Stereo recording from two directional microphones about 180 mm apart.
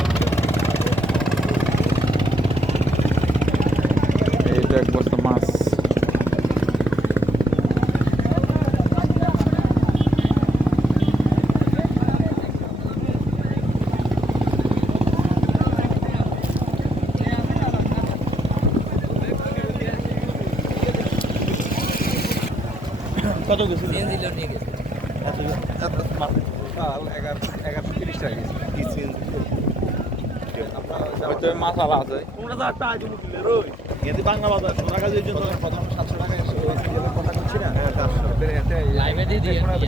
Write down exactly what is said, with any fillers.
এই তো এক বস্তা মাছ। কত গেছে? এগারোশো তিরিশ টাকা মাছ আলা আছে বাংলা বাজার সাতশো টাকা কথা করছি না।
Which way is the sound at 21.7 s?
55° left (ahead or behind).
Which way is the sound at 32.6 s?
10° right (ahead or behind).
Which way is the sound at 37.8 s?
35° right (ahead or behind).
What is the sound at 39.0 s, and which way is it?
Speech, 35° right (ahead or behind).